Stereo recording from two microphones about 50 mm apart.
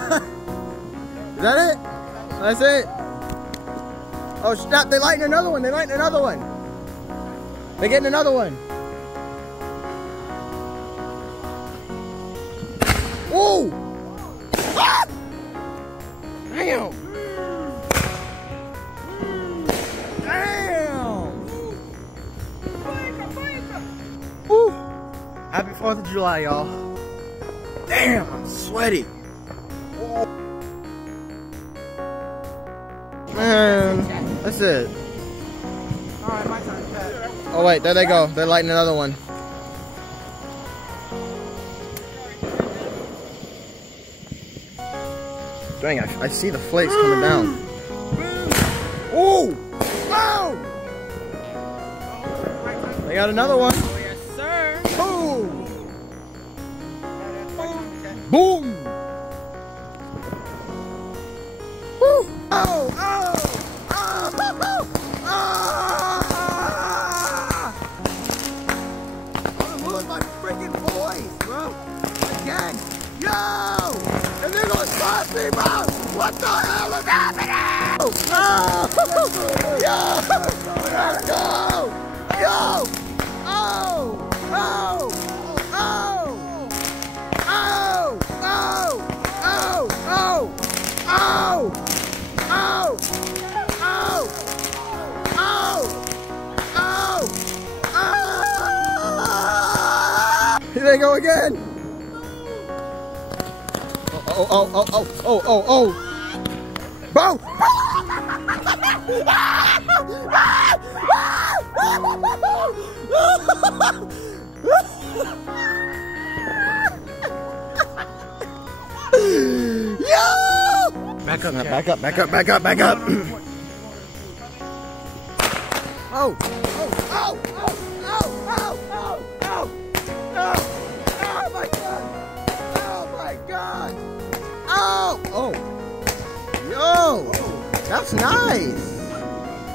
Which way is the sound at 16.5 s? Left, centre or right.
Centre.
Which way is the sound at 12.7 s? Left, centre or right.
Centre.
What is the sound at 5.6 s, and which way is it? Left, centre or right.
Speech, right.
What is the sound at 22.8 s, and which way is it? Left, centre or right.
Music, centre.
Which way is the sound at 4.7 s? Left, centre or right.
Right.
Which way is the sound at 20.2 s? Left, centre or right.
Centre.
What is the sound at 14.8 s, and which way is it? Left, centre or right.
Music, right.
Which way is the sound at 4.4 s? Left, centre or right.
Right.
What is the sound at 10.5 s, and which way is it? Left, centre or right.
Music, centre.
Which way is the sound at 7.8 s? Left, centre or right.
Right.